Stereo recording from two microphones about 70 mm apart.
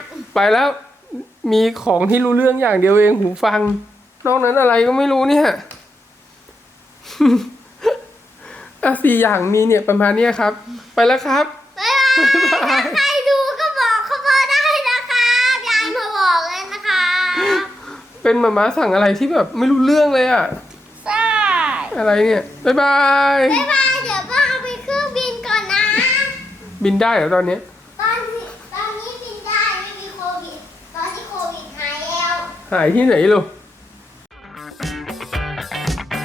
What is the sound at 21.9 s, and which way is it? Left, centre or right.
Speech, centre.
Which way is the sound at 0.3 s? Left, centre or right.
Centre.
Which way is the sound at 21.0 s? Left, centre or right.
Centre.